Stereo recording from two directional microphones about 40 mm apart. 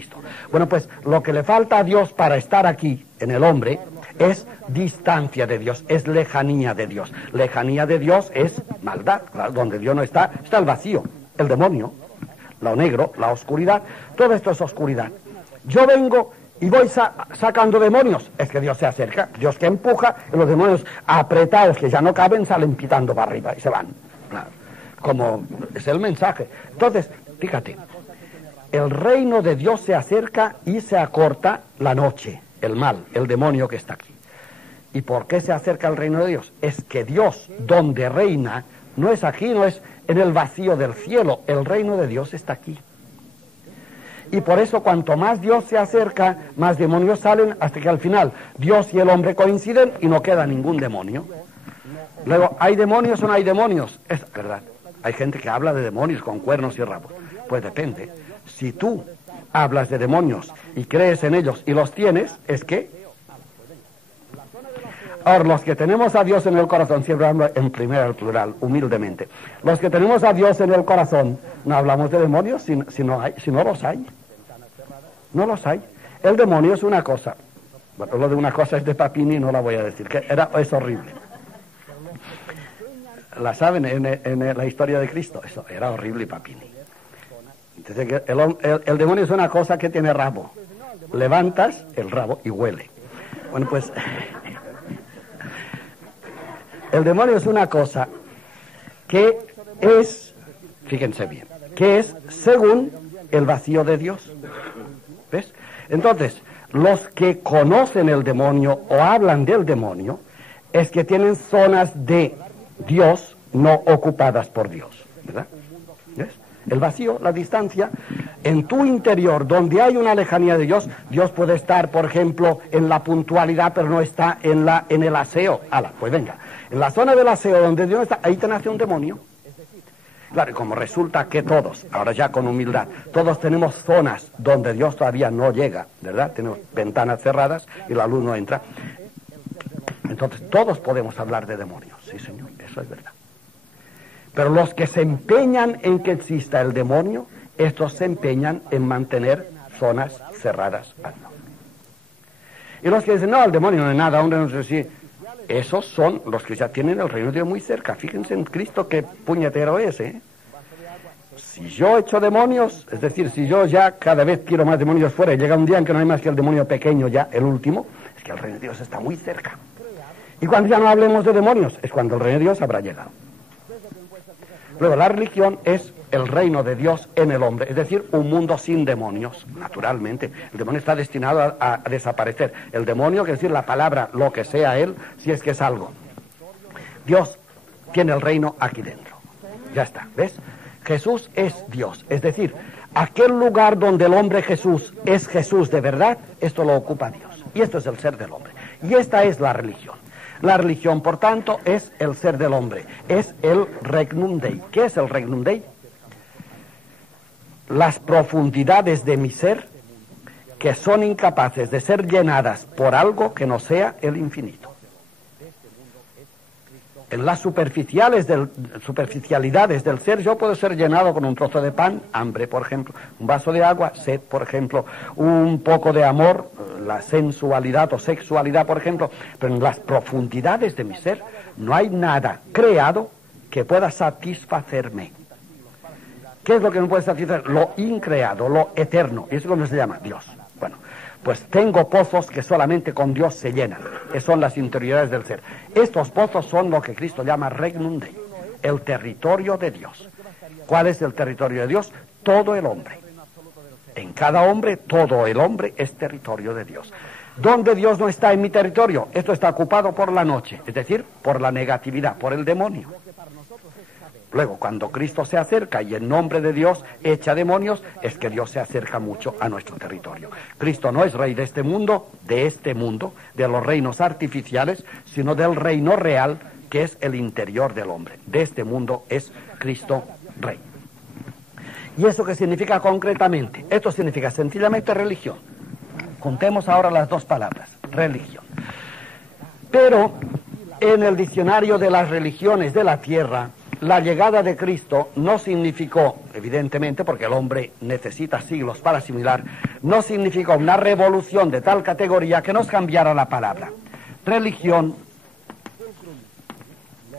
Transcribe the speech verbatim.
Bueno, pues lo que le falta a Dios para estar aquí, en el hombre, es distancia de Dios, es lejanía de Dios. Lejanía de Dios es maldad. Claro, donde Dios no está, está el vacío, el demonio, lo negro, la oscuridad. Todo esto es oscuridad. Yo vengo y voy sa sacando demonios. Es que Dios se acerca, Dios que empuja, y los demonios apretados que ya no caben salen pitando para arriba y se van. Claro, como es el mensaje. Entonces, fíjate, el reino de Dios se acerca y se acorta la noche, el mal, el demonio que está aquí. ¿Y por qué se acerca el reino de Dios? Es que Dios, donde reina, no es aquí, no es en el vacío del cielo, el reino de Dios está aquí. Y por eso cuanto más Dios se acerca, más demonios salen, hasta que al final Dios y el hombre coinciden y no queda ningún demonio. Luego, ¿hay demonios o no hay demonios? Es verdad, hay gente que habla de demonios con cuernos y rabos. Pues depende. Si tú hablas de demonios y crees en ellos y los tienes, es que... Ahora, los que tenemos a Dios en el corazón, siempre hablo en primera el plural, humildemente. Los que tenemos a Dios en el corazón, no hablamos de demonios si, si, no, hay, si no los hay. No los hay. El demonio es una cosa. Bueno, lo de una cosa es de Papini, no la voy a decir, que era, es horrible. La saben en, en la historia de Cristo, eso era horrible Papini. Entonces, el, el, el demonio es una cosa que tiene rabo. Levantas el rabo y huele. Bueno, pues... El demonio es una cosa que es, fíjense bien, que es según el vacío de Dios. ¿Ves? Entonces, los que conocen el demonio o hablan del demonio es que tienen zonas de Dios no ocupadas por Dios, ¿verdad? ¿Ves? El vacío, la distancia, en tu interior, donde hay una lejanía de Dios, Dios puede estar, por ejemplo, en la puntualidad, pero no está en la en el aseo. Ala, pues venga, en la zona del aseo donde Dios está, ahí te nace un demonio. Claro, y como resulta que todos, ahora ya con humildad, todos tenemos zonas donde Dios todavía no llega, ¿verdad? Tenemos ventanas cerradas y la luz no entra. Entonces todos podemos hablar de demonios, sí señor, eso es verdad. Pero los que se empeñan en que exista el demonio, estos se empeñan en mantener zonas cerradas al no. Y los que dicen, no, el demonio no es nada, hombre, no sé si... Esos son los que ya tienen el reino de Dios muy cerca. Fíjense en Cristo qué puñetero es, ¿eh? Si yo echo demonios, es decir, si yo ya cada vez quiero más demonios fuera y llega un día en que no hay más que el demonio pequeño ya, el último, es que el reino de Dios está muy cerca. Y cuando ya no hablemos de demonios, es cuando el reino de Dios habrá llegado. Luego, la religión es el reino de Dios en el hombre, es decir, un mundo sin demonios, naturalmente. El demonio está destinado a, a desaparecer. El demonio, quiere decir la palabra, lo que sea él, si es que es algo. Dios tiene el reino aquí dentro. Ya está, ¿ves? Jesús es Dios, es decir, aquel lugar donde el hombre Jesús es Jesús de verdad, esto lo ocupa Dios. Y esto es el ser del hombre. Y esta es la religión. La religión, por tanto, es el ser del hombre, es el Regnum Dei. ¿Qué es el Regnum Dei? Las profundidades de mi ser que son incapaces de ser llenadas por algo que no sea el infinito. En las superficiales del, superficialidades del ser yo puedo ser llenado con un trozo de pan, hambre, por ejemplo, un vaso de agua, sed, por ejemplo, un poco de amor, la sensualidad o sexualidad, por ejemplo, pero en las profundidades de mi ser no hay nada creado que pueda satisfacerme. ¿Qué es lo que me puede satisfacer? Lo increado, lo eterno, y eso es como se llama Dios. Bueno, pues tengo pozos que solamente con Dios se llenan, que son las interioridades del ser. Estos pozos son lo que Cristo llama Regnum Dei, el territorio de Dios. ¿Cuál es el territorio de Dios? Todo el hombre. En cada hombre, todo el hombre es territorio de Dios. ¿Dónde Dios no está en mi territorio? Esto está ocupado por la noche, es decir, por la negatividad, por el demonio. Luego, cuando Cristo se acerca y en nombre de Dios echa demonios, es que Dios se acerca mucho a nuestro territorio. Cristo no es rey de este mundo, de este mundo, de los reinos artificiales, sino del reino real, que es el interior del hombre. De este mundo es Cristo rey. ¿Y eso qué significa concretamente? Esto significa sencillamente religión. Juntemos ahora las dos palabras, religión. Pero en el diccionario de las religiones de la tierra, la llegada de Cristo no significó, evidentemente, porque el hombre necesita siglos para asimilar, no significó una revolución de tal categoría que nos cambiara la palabra. Religión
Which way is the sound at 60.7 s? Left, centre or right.
Left.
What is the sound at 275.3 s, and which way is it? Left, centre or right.
A man's voice, left.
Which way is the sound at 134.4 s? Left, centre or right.
Left.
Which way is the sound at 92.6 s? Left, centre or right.
Left.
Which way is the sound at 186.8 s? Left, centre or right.
Left.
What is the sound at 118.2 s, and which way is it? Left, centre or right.
A man's voice, left.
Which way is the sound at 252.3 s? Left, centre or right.
Left.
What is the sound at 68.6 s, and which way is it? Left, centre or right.
A man's voice, left.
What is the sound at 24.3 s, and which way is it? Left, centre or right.
A man's voice, left.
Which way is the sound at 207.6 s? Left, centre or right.
Left.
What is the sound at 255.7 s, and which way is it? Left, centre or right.
A man's voice, left.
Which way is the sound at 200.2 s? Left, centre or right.
Left.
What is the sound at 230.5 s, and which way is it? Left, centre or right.
A man's voice, left.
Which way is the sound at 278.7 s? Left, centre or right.
Left.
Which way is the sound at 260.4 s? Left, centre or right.
Left.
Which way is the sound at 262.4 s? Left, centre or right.
Left.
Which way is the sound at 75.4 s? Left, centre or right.
Left.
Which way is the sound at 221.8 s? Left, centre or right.
Left.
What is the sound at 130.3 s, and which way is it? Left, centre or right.
A man's voice, left.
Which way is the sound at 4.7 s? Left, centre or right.
Left.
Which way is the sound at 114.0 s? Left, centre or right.
Left.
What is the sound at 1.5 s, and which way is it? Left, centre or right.
A man's voice, left.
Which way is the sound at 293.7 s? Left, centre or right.
Left.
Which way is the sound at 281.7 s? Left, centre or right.
Left.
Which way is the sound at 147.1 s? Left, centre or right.
Left.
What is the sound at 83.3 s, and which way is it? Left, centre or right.
Speech, left.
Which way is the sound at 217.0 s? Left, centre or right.
Left.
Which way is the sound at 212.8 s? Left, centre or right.
Left.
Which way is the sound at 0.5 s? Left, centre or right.
Left.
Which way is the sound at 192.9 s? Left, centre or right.
Left.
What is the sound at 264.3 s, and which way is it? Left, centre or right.
A man's voice, left.